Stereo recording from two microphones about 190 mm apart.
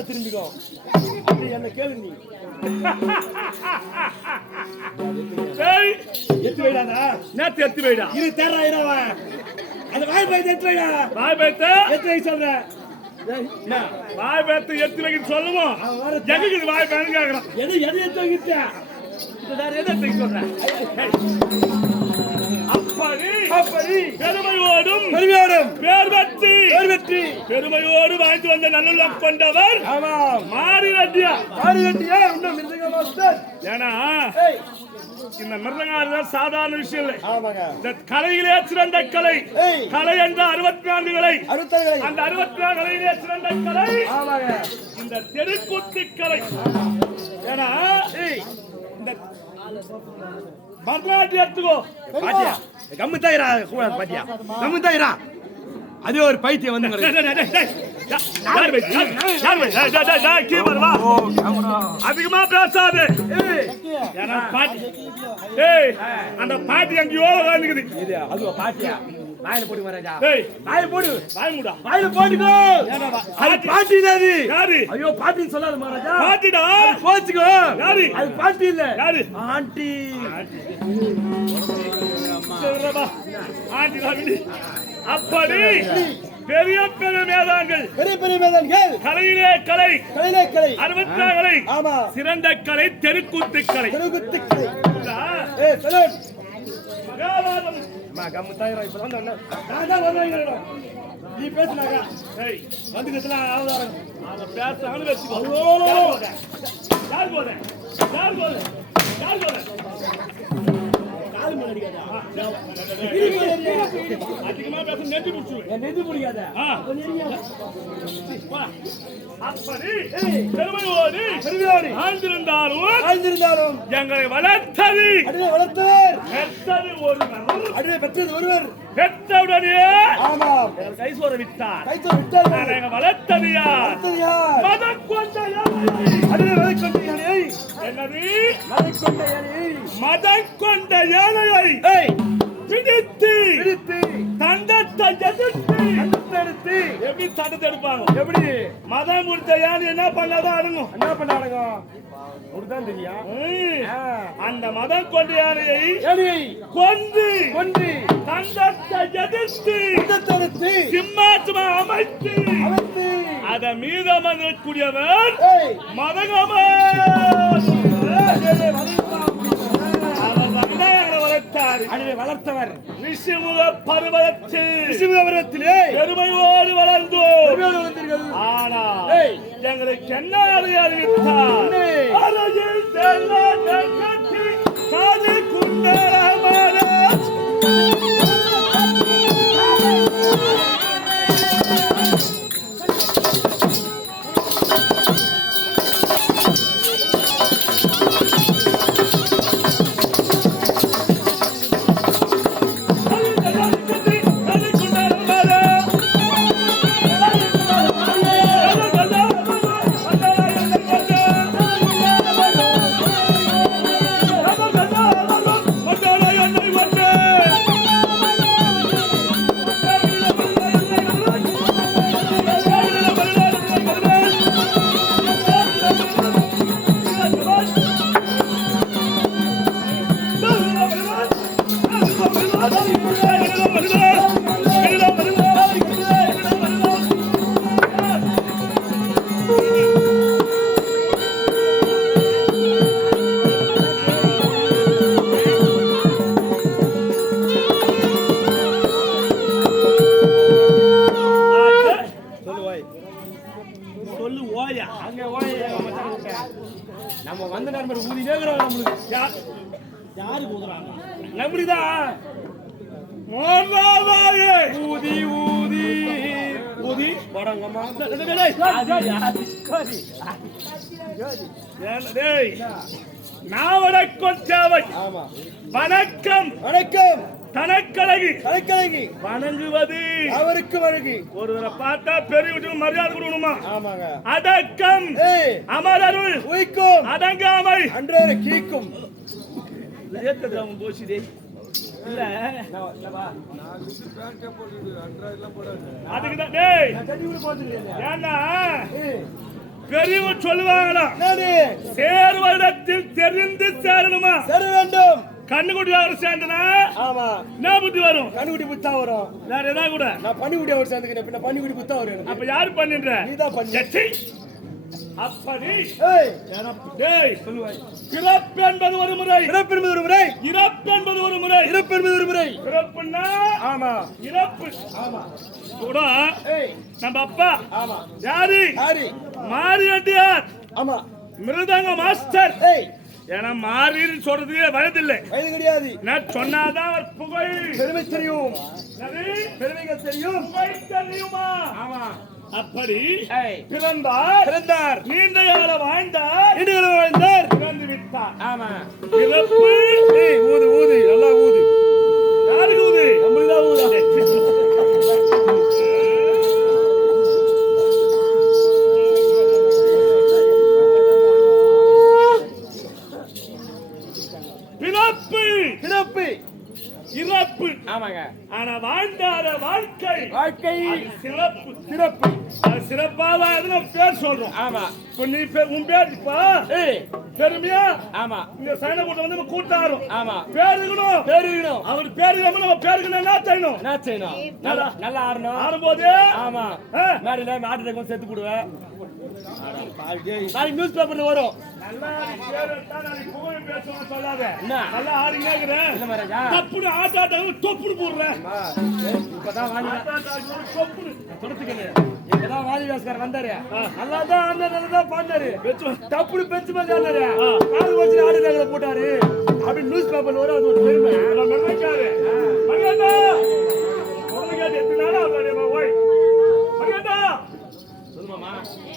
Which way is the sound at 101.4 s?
45° left (ahead or behind).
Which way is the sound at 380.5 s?
20° left (ahead or behind).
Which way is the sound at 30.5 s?
10° left (ahead or behind).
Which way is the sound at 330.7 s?
25° left (ahead or behind).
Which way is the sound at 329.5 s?
Centre (ahead or behind).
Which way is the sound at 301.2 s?
20° left (ahead or behind).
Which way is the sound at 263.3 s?
20° left (ahead or behind).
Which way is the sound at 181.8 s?
5° right (ahead or behind).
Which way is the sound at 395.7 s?
25° left (ahead or behind).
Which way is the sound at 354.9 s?
Centre (ahead or behind).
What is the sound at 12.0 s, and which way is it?
A man's voice, 40° left (ahead or behind).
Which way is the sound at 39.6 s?
20° left (ahead or behind).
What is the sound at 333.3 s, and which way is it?
A man's voice, centre (ahead or behind).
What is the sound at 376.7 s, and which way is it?
A man's voice, 5° right (ahead or behind).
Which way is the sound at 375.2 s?
20° left (ahead or behind).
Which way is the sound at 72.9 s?
15° left (ahead or behind).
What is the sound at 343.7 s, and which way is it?
A man's voice, 20° left (ahead or behind).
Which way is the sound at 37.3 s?
20° left (ahead or behind).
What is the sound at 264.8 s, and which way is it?
A man's voice, centre (ahead or behind).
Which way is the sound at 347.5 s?
20° left (ahead or behind).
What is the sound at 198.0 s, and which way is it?
Music, 5° left (ahead or behind).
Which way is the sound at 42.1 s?
10° right (ahead or behind).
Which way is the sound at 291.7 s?
10° right (ahead or behind).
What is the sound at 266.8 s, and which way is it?
Speech, 20° left (ahead or behind).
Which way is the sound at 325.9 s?
5° right (ahead or behind).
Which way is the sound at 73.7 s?
5° right (ahead or behind).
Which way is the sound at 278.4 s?
20° left (ahead or behind).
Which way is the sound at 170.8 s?
20° left (ahead or behind).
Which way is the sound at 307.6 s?
10° left (ahead or behind).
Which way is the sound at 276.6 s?
20° left (ahead or behind).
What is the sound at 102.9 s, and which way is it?
A woman's voice, 40° left (ahead or behind).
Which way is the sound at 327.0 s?
10° right (ahead or behind).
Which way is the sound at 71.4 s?
10° left (ahead or behind).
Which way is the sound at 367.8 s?
5° right (ahead or behind).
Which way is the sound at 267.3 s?
Centre (ahead or behind).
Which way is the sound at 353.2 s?
Centre (ahead or behind).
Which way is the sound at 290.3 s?
5° right (ahead or behind).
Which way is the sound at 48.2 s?
5° right (ahead or behind).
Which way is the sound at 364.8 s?
Centre (ahead or behind).